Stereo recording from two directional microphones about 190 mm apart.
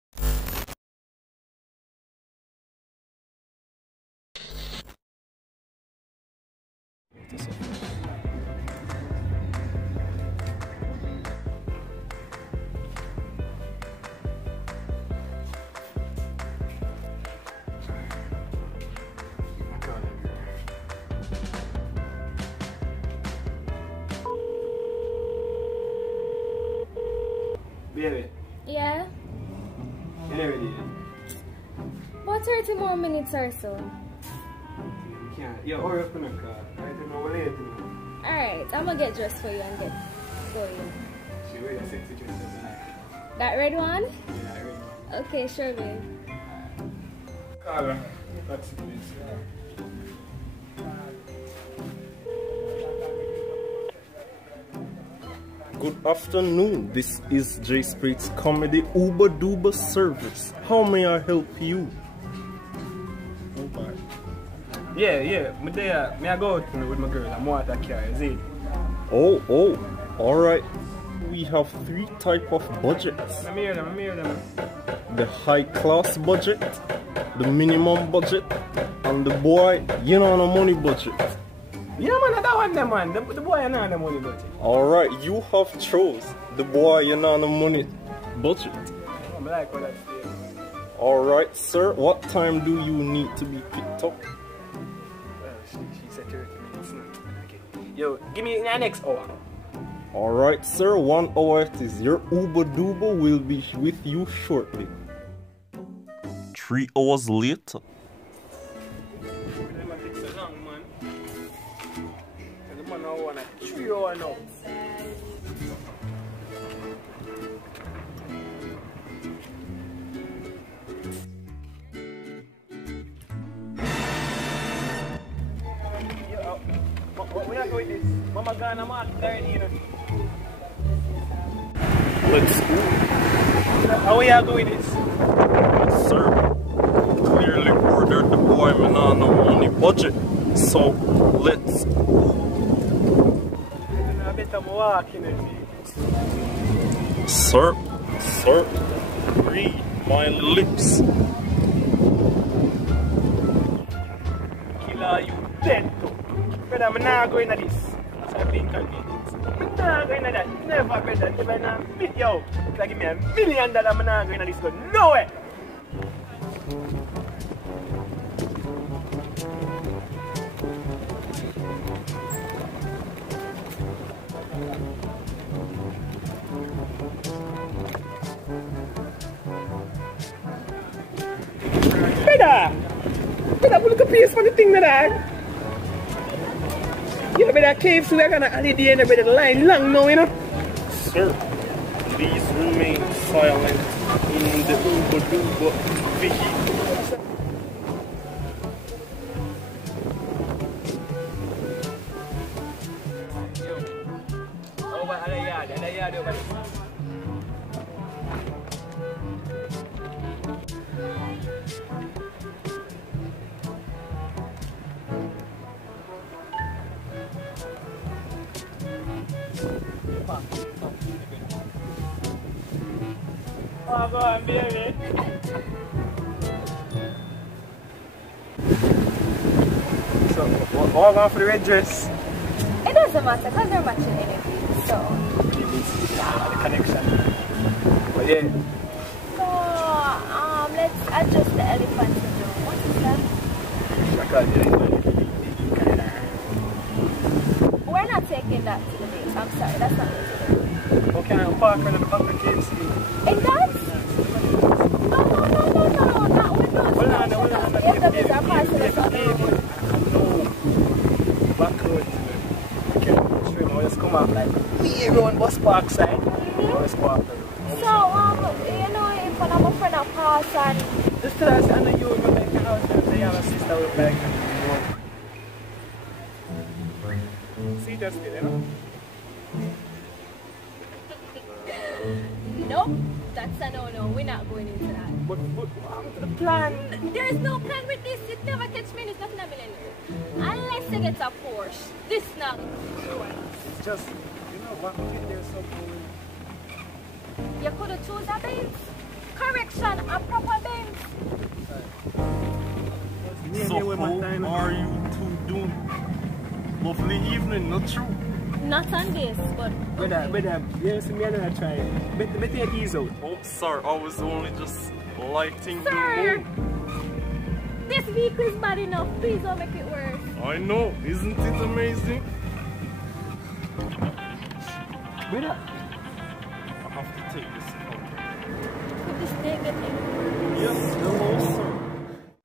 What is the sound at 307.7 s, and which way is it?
Speech, centre (ahead or behind).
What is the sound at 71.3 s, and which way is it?
Speech, 25° left (ahead or behind).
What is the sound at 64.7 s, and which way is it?
Speech, 5° right (ahead or behind).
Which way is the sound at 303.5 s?
Centre (ahead or behind).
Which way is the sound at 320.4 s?
Centre (ahead or behind).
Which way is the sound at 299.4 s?
5° left (ahead or behind).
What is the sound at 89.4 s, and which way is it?
Speech, 5° left (ahead or behind).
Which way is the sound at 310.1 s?
10° left (ahead or behind).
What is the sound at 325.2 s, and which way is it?
Speech, centre (ahead or behind).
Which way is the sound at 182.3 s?
5° left (ahead or behind).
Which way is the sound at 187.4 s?
5° left (ahead or behind).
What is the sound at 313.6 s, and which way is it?
Speech, centre (ahead or behind).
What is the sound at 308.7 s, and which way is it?
Speech, 10° right (ahead or behind).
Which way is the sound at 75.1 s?
25° left (ahead or behind).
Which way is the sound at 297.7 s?
5° left (ahead or behind).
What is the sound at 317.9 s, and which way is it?
Speech, centre (ahead or behind).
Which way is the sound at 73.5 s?
Centre (ahead or behind).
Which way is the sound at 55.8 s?
20° left (ahead or behind).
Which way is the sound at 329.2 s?
Centre (ahead or behind).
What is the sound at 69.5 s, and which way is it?
Speech, 20° left (ahead or behind).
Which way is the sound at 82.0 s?
Centre (ahead or behind).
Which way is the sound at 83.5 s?
15° left (ahead or behind).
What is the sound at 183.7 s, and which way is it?
A woman's voice, 10° left (ahead or behind).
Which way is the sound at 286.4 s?
10° left (ahead or behind).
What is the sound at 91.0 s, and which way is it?
Speech, 20° left (ahead or behind).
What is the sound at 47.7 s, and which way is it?
Speech, centre (ahead or behind).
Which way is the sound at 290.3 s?
Centre (ahead or behind).